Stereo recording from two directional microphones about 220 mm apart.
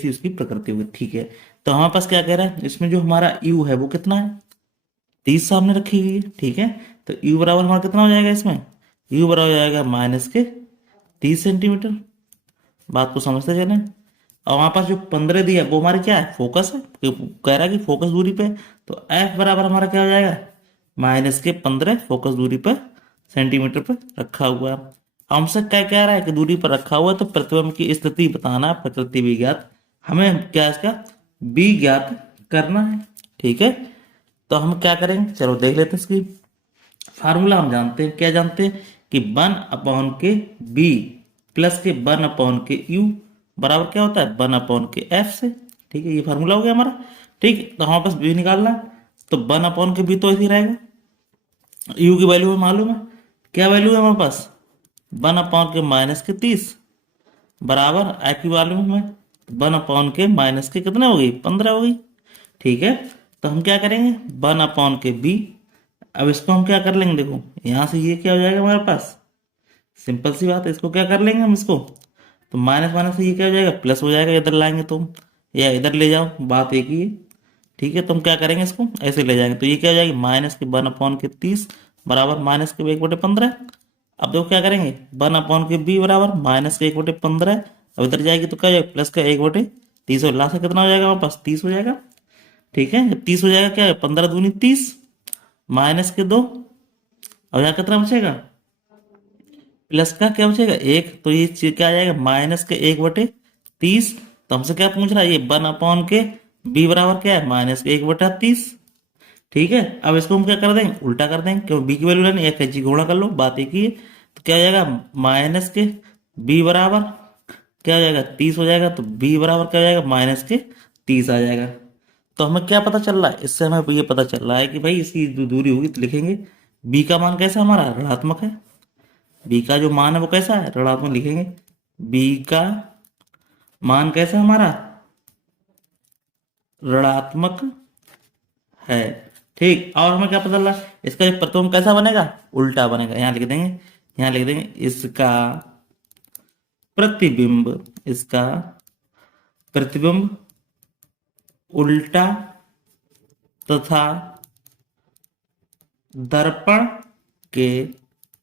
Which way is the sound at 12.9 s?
30° right (ahead or behind).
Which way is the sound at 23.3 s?
35° right (ahead or behind).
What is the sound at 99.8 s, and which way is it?
A man's voice, 30° right (ahead or behind).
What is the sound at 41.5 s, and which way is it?
Speech, 40° right (ahead or behind).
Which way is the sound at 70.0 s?
40° right (ahead or behind).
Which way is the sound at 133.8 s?
35° right (ahead or behind).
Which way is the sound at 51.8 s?
30° right (ahead or behind).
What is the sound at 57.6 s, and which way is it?
Speech, 30° right (ahead or behind).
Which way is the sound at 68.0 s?
35° right (ahead or behind).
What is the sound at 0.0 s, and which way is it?
A man's voice, 30° right (ahead or behind).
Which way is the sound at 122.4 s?
20° right (ahead or behind).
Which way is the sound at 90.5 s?
30° right (ahead or behind).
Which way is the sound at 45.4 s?
35° right (ahead or behind).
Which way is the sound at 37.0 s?
40° right (ahead or behind).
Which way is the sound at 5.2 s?
30° right (ahead or behind).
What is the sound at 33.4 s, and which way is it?
Speech, 25° right (ahead or behind).